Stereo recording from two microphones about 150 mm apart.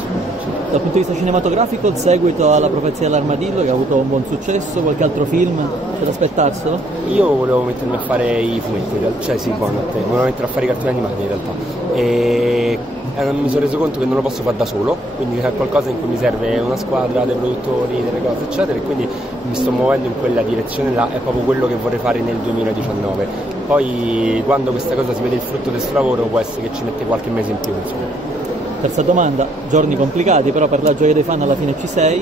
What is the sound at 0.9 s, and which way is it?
Speech, 50° right (ahead or behind).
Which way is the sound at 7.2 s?
5° right (ahead or behind).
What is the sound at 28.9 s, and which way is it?
Speech, 55° right (ahead or behind).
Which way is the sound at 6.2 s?
50° right (ahead or behind).